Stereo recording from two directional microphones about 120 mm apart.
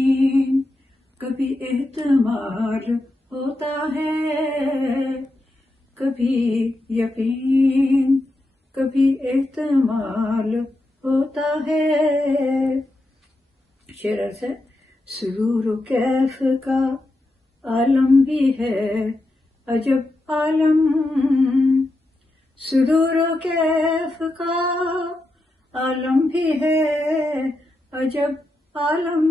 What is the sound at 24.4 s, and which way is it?
Female singing, 50° right (ahead or behind).